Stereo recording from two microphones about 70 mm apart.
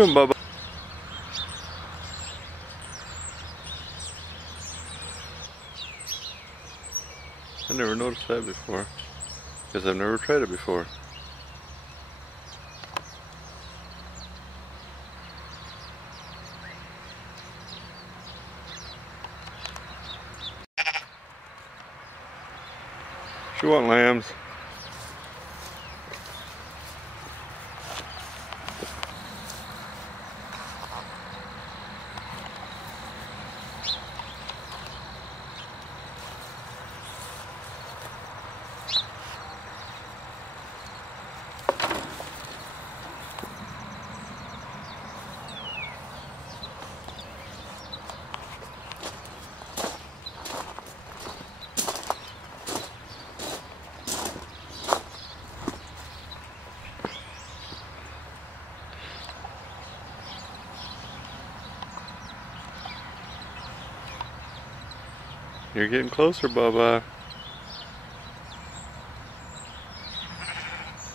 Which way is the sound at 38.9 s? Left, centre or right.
Centre.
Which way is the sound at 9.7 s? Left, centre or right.
Centre.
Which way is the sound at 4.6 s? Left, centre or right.
Left.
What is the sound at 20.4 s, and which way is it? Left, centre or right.
Sheep, centre.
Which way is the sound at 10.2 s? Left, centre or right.
Centre.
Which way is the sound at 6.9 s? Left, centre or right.
Left.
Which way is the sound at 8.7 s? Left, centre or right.
Left.